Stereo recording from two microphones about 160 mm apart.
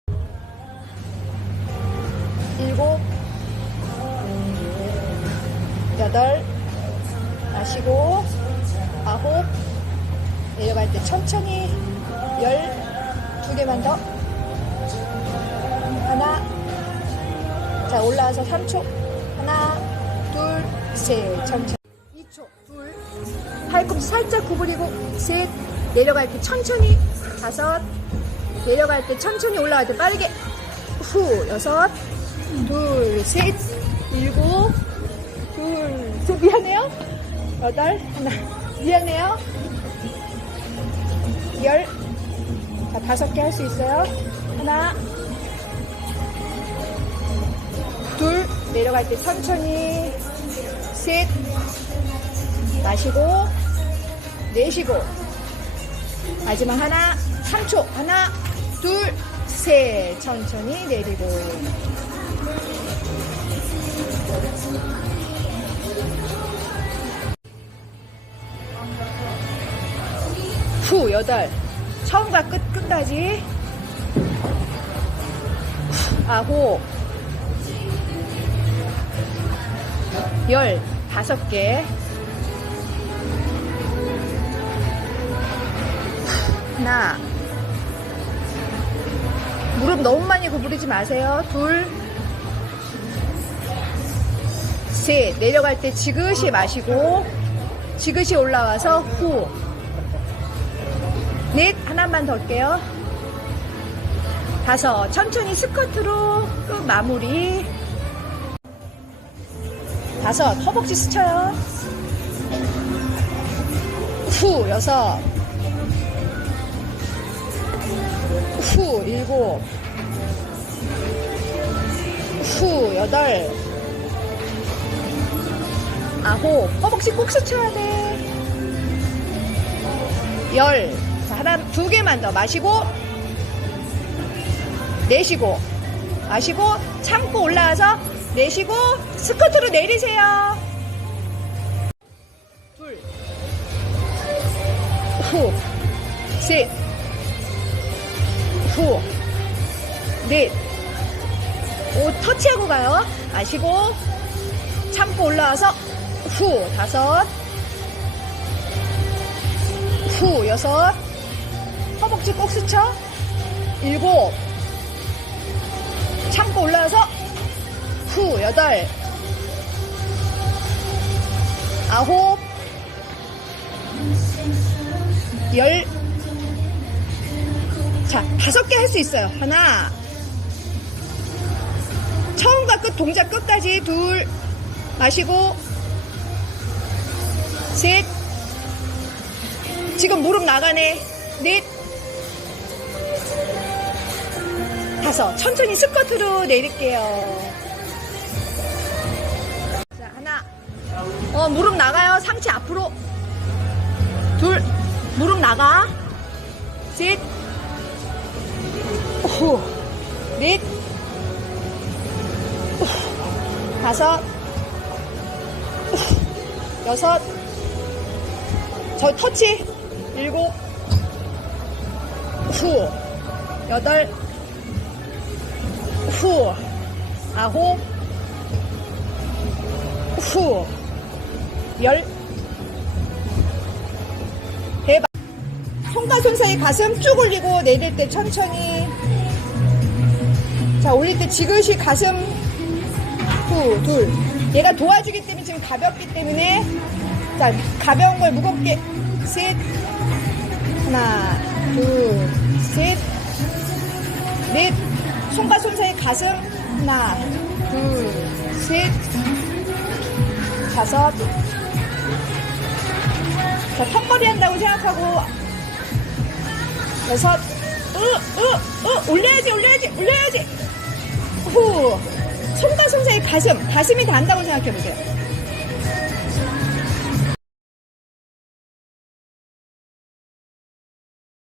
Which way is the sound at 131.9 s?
45° left (ahead or behind).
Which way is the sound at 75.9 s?
40° left (ahead or behind).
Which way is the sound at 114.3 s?
40° left (ahead or behind).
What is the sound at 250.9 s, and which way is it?
Speech, 40° left (ahead or behind).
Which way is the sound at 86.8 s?
20° left (ahead or behind).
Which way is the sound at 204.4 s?
30° left (ahead or behind).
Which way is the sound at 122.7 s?
40° left (ahead or behind).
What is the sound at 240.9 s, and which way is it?
Speech, 35° left (ahead or behind).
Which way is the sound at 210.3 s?
40° left (ahead or behind).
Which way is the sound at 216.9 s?
45° left (ahead or behind).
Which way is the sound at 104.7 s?
35° left (ahead or behind).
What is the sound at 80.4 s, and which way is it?
Speech, 35° left (ahead or behind).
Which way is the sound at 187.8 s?
40° left (ahead or behind).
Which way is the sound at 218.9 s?
50° left (ahead or behind).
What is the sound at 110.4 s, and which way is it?
A woman's voice, 40° left (ahead or behind).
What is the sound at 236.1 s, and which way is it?
Speech, 40° left (ahead or behind).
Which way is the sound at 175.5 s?
50° left (ahead or behind).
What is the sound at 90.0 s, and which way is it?
A woman's voice, 25° left (ahead or behind).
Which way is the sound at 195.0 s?
45° left (ahead or behind).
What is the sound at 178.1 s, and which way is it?
Speech, 50° left (ahead or behind).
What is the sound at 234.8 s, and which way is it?
Speech, 40° left (ahead or behind).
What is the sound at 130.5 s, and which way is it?
A woman's voice, 40° left (ahead or behind).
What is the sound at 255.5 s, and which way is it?
Speech, 40° left (ahead or behind).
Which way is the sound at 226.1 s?
50° left (ahead or behind).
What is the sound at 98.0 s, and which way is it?
A woman's voice, 30° left (ahead or behind).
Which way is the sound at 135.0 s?
40° left (ahead or behind).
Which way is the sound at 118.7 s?
40° left (ahead or behind).